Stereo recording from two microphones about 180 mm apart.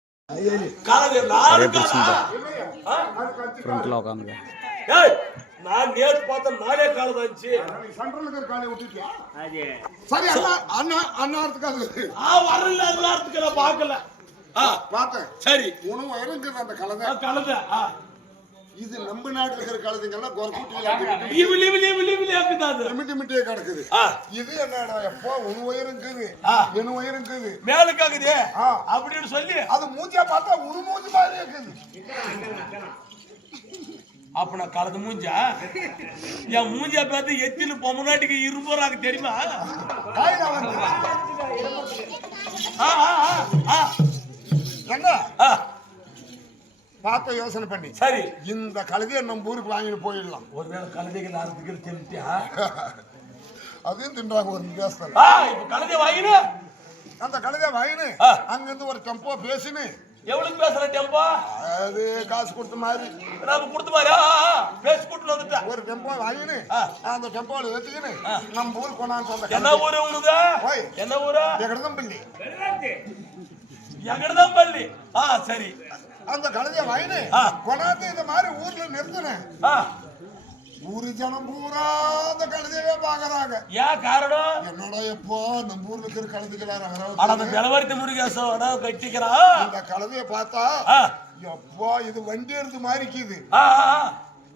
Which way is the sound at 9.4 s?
30° left (ahead or behind).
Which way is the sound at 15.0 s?
Centre (ahead or behind).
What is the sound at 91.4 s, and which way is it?
Speech, 20° right (ahead or behind).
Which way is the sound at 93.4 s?
10° left (ahead or behind).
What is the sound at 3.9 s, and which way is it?
Speech, 35° left (ahead or behind).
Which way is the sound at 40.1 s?
20° right (ahead or behind).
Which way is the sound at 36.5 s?
10° left (ahead or behind).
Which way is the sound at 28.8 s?
20° left (ahead or behind).